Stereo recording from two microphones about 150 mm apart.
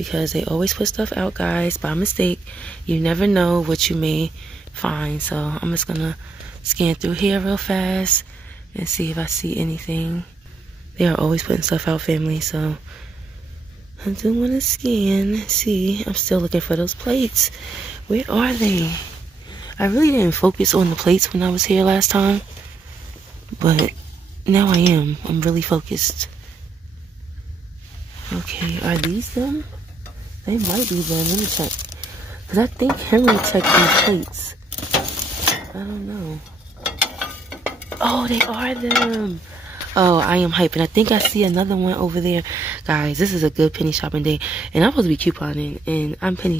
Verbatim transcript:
because they always put stuff out, guys, by mistake. You never know what you may find. So I'm just gonna scan through here real fast and see if I see anything. They are always putting stuff out, family, so I do want to scan. See, I'm still looking for those plates. Where are they? I really didn't focus on the plates when I was here last time, but now I am. I'm really focused. Okay, are these them? They might be them. Let me check. Because I think Henry checked these plates. I don't know. Oh, they are them. Oh, I am hyping. I think I see another one over there. Guys, this is a good penny shopping day. And I'm supposed to be couponing. And I'm penny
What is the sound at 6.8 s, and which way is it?
Speech, 10° right (ahead or behind).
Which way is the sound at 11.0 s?
Centre (ahead or behind).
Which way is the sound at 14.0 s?
Centre (ahead or behind).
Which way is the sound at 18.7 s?
20° left (ahead or behind).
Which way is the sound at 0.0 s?
Centre (ahead or behind).